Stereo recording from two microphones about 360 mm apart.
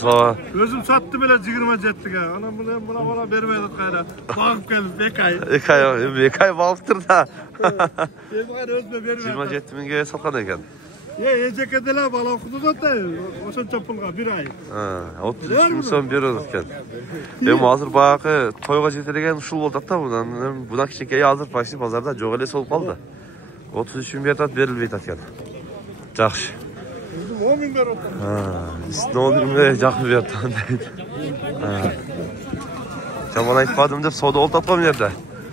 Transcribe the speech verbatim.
Ha. Özüm sattı bile yigirma jettiga. Ana bunu buna bana bermedi qayra. Bağıp gelip bekay. Bekay, bekay bağıptır da. Bekay özme bermedi. yigirma jetti mingga satkan ekan. Ye, ejekediler bala okudu da. Oşancha pulga bir ay. Ha, otuz üç ming so'm beradi ekan. Men hozir bag'i to'yga jetilgan ushul bo'ldi-da bundan. Bunaqa kichikka hozir почти bozorda yo'q ele solib qoldi. otuz üç ming beradi, berilmaydi ekan. Yaxshi. on ming beradi. Ha, on ming yaxshi beradi deydi. Ha. Jamol aytmadim deb savdo oltatgan yerda.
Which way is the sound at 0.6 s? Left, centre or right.
Left.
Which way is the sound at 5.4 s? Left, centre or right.
Centre.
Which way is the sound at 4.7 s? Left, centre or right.
Left.